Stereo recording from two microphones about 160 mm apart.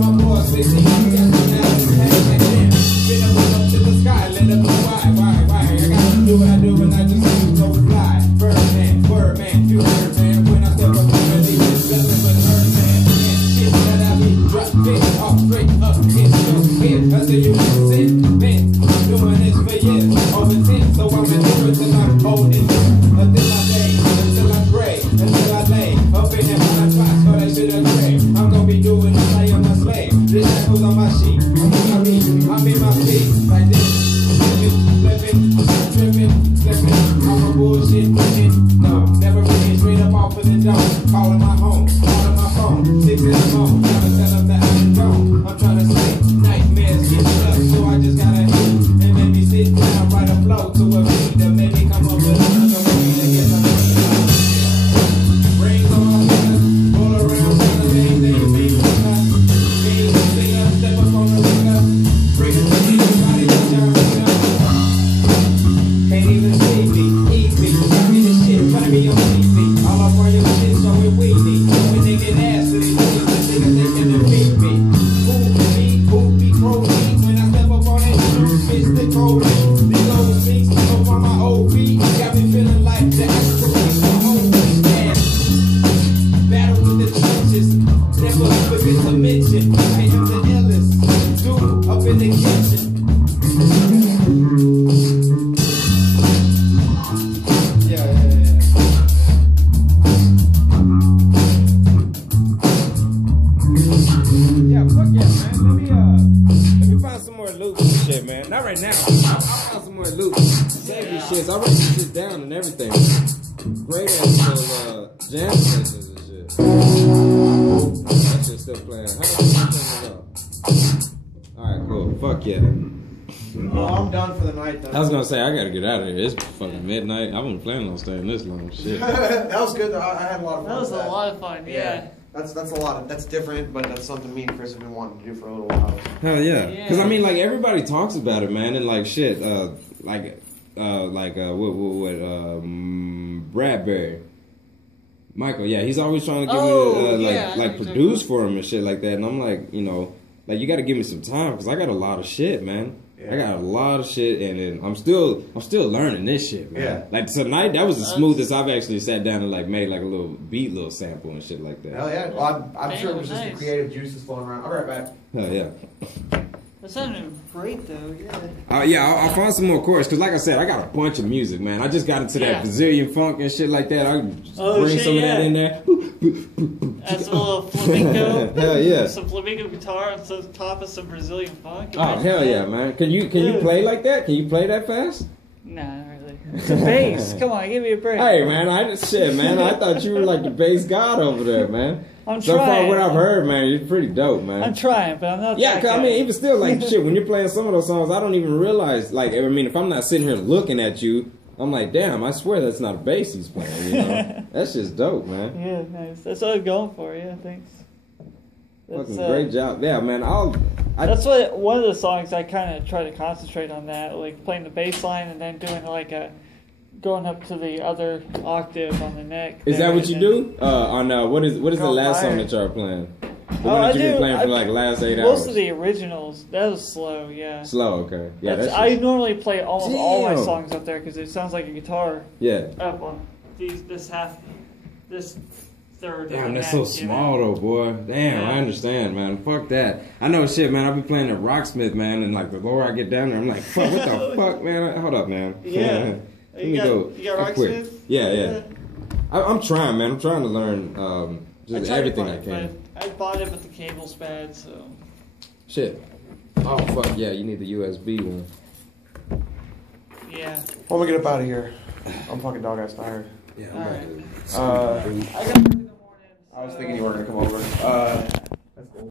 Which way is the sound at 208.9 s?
25° right (ahead or behind).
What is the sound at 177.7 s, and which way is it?
A man's voice, 35° right (ahead or behind).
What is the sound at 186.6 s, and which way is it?
Speech, 25° right (ahead or behind).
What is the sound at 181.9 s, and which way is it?
Speech, 30° right (ahead or behind).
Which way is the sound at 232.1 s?
25° right (ahead or behind).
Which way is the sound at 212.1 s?
30° right (ahead or behind).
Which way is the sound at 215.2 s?
30° right (ahead or behind).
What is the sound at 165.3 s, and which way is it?
Speech, 55° right (ahead or behind).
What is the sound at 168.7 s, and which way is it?
Speech, 90° right.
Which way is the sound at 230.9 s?
60° left (ahead or behind).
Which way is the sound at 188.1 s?
30° right (ahead or behind).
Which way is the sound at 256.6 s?
35° right (ahead or behind).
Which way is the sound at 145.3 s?
55° right (ahead or behind).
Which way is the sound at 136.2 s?
65° right (ahead or behind).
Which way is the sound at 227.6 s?
30° right (ahead or behind).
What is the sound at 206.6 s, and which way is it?
Speech, 30° right (ahead or behind).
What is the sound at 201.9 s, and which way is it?
Speech, 30° right (ahead or behind).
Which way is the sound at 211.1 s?
60° left (ahead or behind).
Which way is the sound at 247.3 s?
50° right (ahead or behind).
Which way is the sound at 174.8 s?
35° right (ahead or behind).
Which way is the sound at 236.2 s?
50° right (ahead or behind).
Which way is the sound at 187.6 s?
65° left (ahead or behind).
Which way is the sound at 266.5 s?
60° left (ahead or behind).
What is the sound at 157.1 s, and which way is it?
Speech, 60° right (ahead or behind).